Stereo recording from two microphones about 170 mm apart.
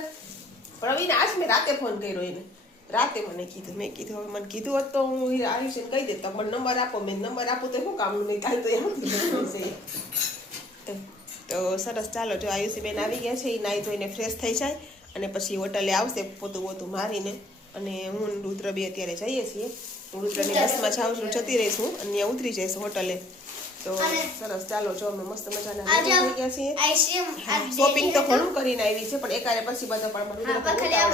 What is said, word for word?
પ્રવીણ આજ મેં રાતે ફોન કર્યો એને, રાતે મને કીધું, મેં કીધું હવે મને કીધું હોત તો હું આયુષને કહી દે તમારો નંબર આપો, મેં નંબર આપું તો શું કામનું નહીં થાય, તો એમ તો સરસ. ચાલો જો આયુષી બેન આવી ગયા છે, એ નાહી ધોઈને ફ્રેશ થઈ જાય અને પછી હોટલે આવશે પોતું પોતું મારીને, અને હું રુદ્ર બી અત્યારે જઈએ છીએ. હું રુદ્રની બસમાં જાઉં છું, જતી રહીશું અને ત્યાં ઉતરી જઈશ હોટલે. તો સરસ. ચાલો જો અમે મસ્ત મજાના થઈ ગયા છીએ. શોપિંગ તો ઘણું કરીને આવી છે, પણ એકારે પછી બધા પણ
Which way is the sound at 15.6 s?
Centre (ahead or behind).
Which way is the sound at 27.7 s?
Centre (ahead or behind).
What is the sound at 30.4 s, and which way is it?
A woman's voice, 10° right (ahead or behind).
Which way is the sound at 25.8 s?
30° right (ahead or behind).